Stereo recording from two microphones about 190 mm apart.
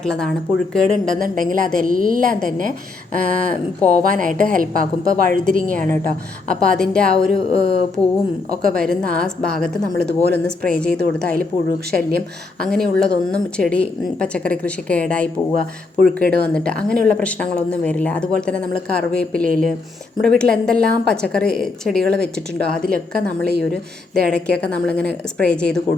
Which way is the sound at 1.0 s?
45° right (ahead or behind).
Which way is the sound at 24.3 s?
5° left (ahead or behind).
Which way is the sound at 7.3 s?
30° left (ahead or behind).